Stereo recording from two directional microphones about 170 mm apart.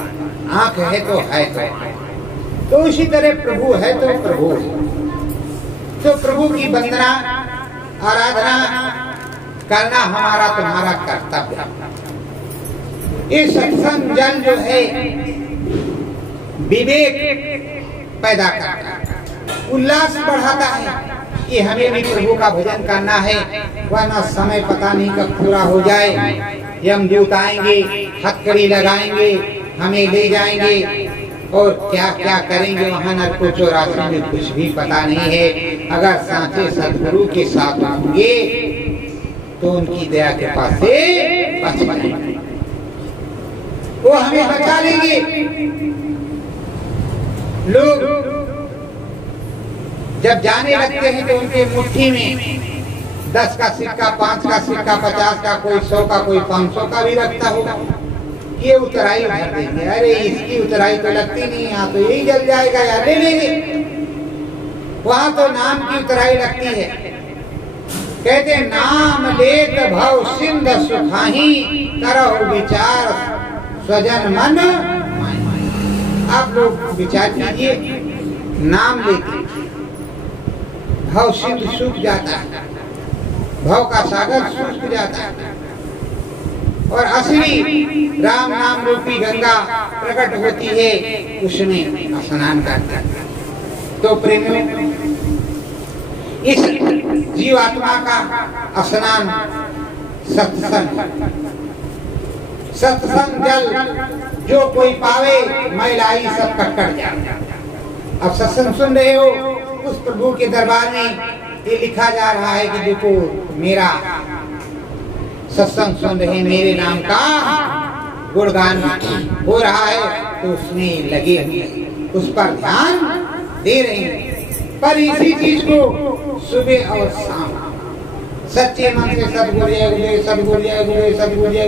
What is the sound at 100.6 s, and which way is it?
Speech, 15° right (ahead or behind).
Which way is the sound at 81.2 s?
10° right (ahead or behind).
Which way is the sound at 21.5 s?
5° right (ahead or behind).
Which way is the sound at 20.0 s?
15° right (ahead or behind).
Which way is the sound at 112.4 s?
5° right (ahead or behind).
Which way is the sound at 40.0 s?
10° right (ahead or behind).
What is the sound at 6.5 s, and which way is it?
Speech, 5° right (ahead or behind).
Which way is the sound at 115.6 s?
5° right (ahead or behind).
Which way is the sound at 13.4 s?
10° right (ahead or behind).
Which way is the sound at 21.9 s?
5° left (ahead or behind).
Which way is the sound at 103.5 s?
15° right (ahead or behind).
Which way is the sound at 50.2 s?
Centre (ahead or behind).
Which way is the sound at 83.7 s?
5° right (ahead or behind).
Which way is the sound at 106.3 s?
15° right (ahead or behind).